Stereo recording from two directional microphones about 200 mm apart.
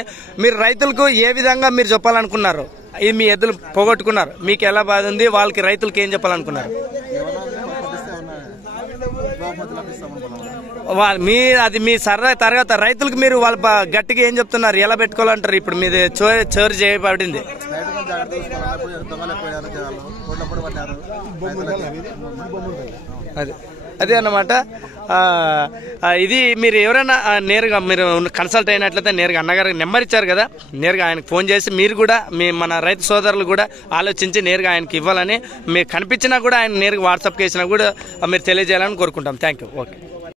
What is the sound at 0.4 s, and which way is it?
Speech, 15° right (ahead or behind).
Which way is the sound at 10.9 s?
5° right (ahead or behind).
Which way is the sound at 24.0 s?
20° right (ahead or behind).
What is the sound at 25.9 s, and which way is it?
A man's voice, 5° right (ahead or behind).